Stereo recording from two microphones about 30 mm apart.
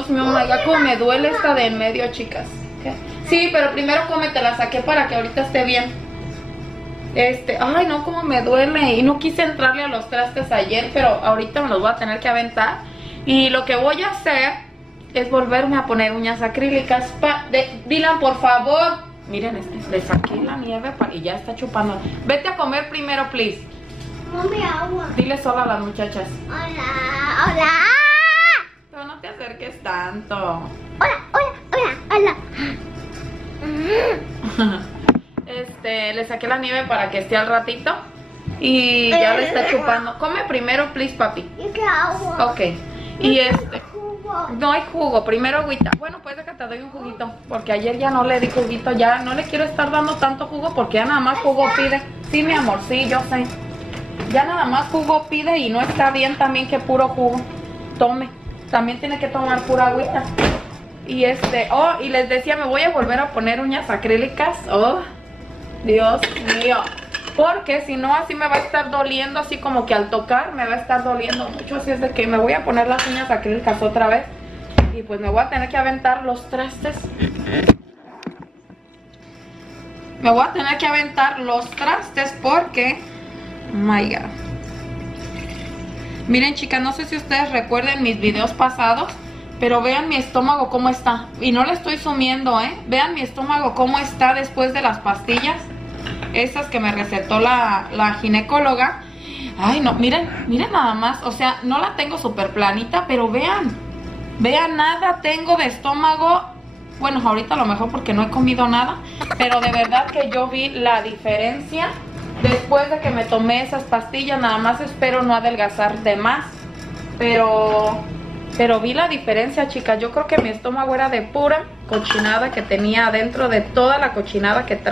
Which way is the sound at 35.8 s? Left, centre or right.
Centre.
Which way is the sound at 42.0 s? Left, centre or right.
Right.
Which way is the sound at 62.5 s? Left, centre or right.
Centre.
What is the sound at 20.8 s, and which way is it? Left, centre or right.
A woman's voice, right.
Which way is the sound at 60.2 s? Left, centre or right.
Right.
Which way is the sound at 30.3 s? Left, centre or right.
Right.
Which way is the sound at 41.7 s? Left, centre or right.
Centre.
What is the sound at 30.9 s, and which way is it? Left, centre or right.
Music, centre.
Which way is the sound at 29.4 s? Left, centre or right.
Right.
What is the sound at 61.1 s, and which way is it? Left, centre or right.
A child's voice, centre.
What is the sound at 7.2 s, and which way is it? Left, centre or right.
A woman's voice, centre.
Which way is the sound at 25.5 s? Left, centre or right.
Right.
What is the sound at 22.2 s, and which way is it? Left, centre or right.
A woman's voice, right.